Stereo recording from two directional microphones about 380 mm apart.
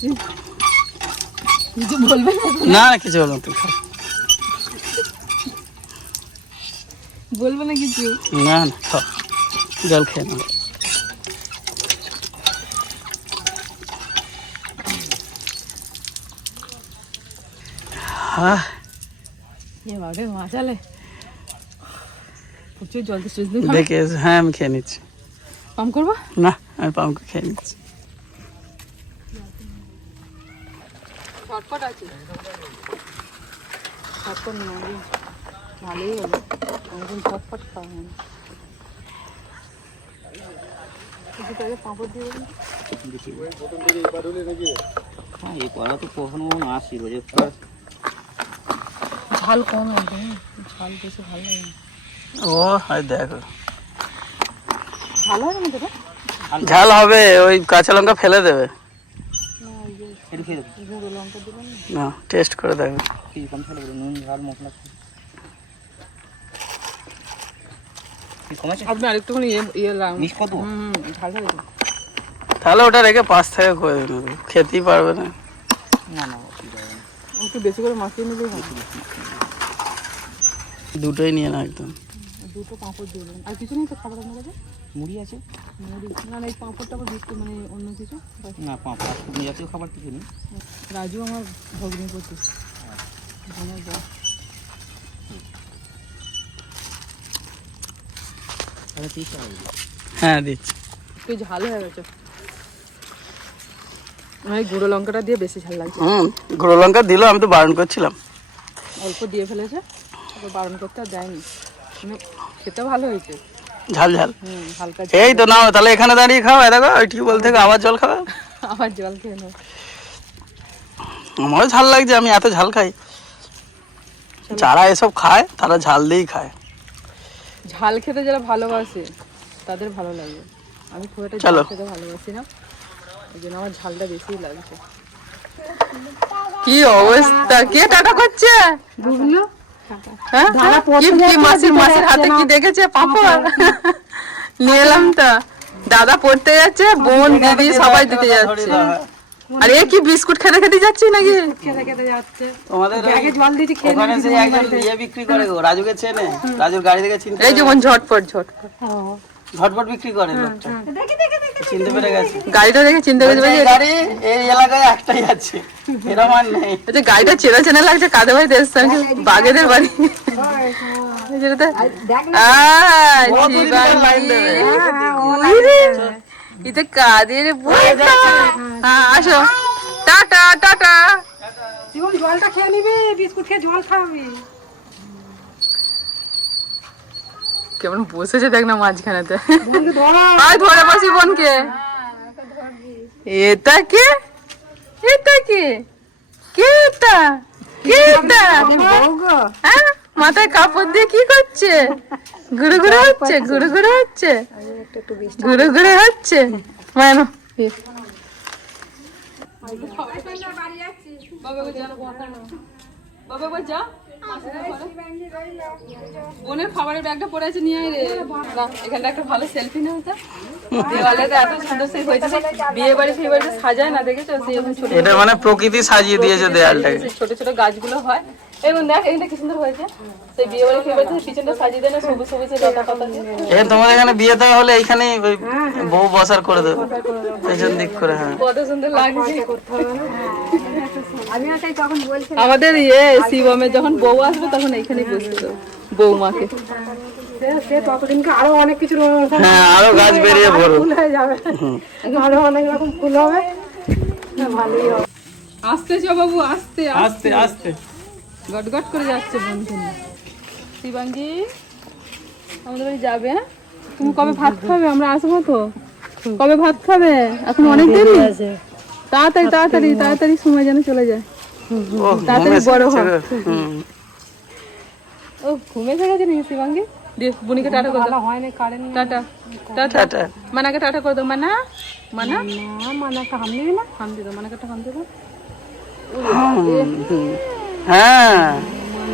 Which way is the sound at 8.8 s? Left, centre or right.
Centre.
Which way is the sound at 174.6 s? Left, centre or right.
Centre.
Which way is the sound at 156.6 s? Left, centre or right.
Centre.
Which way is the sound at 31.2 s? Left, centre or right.
Centre.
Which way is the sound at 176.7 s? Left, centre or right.
Centre.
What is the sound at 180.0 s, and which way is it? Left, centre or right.
Speech, centre.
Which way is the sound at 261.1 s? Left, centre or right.
Centre.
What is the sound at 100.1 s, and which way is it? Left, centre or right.
Speech, centre.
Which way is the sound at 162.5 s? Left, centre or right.
Centre.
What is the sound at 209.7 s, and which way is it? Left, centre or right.
A woman's voice, centre.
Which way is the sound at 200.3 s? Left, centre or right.
Centre.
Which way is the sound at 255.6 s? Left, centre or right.
Centre.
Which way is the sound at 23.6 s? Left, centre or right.
Centre.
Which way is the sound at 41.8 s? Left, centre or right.
Centre.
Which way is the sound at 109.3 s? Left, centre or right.
Centre.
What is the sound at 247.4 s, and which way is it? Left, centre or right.
Speech, right.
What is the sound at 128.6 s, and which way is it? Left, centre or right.
A man's voice, centre.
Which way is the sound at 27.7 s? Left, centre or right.
Centre.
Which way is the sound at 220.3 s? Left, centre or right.
Centre.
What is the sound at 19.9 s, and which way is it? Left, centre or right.
Speech, centre.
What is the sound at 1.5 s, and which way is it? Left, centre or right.
Pig, right.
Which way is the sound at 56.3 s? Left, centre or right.
Centre.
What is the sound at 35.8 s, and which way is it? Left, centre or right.
Speech, centre.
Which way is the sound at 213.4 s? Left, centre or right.
Centre.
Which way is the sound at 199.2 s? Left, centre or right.
Centre.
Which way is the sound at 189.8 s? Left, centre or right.
Left.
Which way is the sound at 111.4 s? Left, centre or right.
Centre.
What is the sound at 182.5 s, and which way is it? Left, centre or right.
Speech, centre.